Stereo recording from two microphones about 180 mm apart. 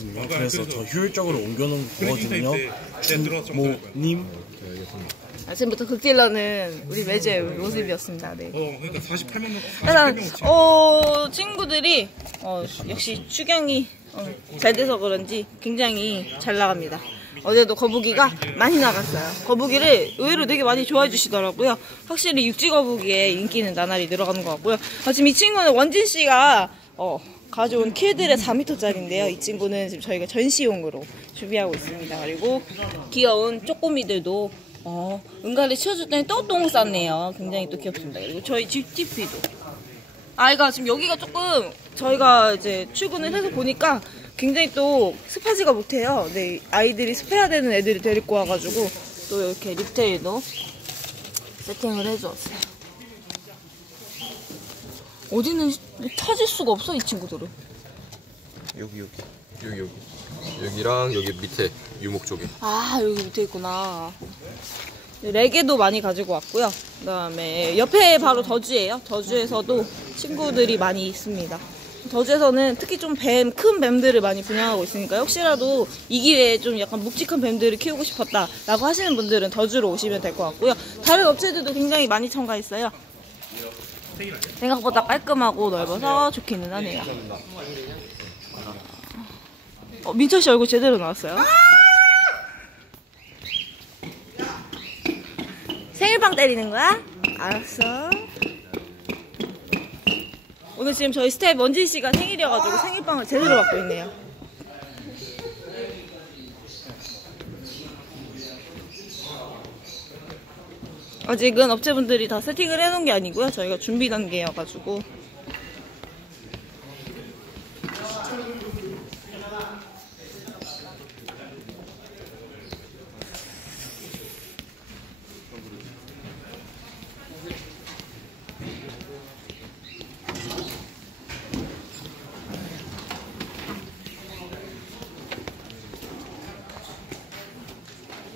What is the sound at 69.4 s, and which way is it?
Speech, 25° right (ahead or behind).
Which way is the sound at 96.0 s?
5° left (ahead or behind).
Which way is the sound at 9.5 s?
10° left (ahead or behind).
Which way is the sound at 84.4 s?
5° left (ahead or behind).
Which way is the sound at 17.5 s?
20° left (ahead or behind).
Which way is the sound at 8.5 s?
55° left (ahead or behind).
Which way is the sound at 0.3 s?
55° left (ahead or behind).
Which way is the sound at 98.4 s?
30° right (ahead or behind).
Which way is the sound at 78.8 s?
5° left (ahead or behind).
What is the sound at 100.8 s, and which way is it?
Speech, 10° left (ahead or behind).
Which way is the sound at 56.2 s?
35° right (ahead or behind).